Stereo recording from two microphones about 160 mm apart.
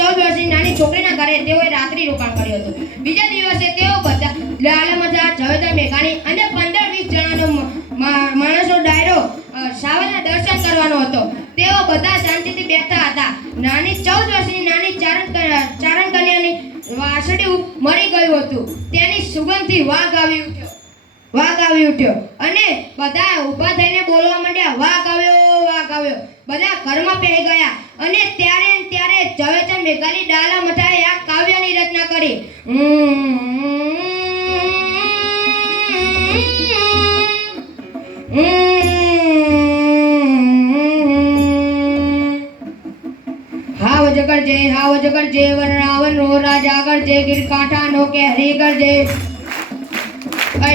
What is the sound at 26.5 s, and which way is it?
A woman's voice, 45° left (ahead or behind).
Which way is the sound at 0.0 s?
50° left (ahead or behind).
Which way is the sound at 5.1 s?
50° left (ahead or behind).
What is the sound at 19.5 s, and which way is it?
A woman's voice, 50° left (ahead or behind).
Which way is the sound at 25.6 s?
45° left (ahead or behind).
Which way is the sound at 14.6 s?
50° left (ahead or behind).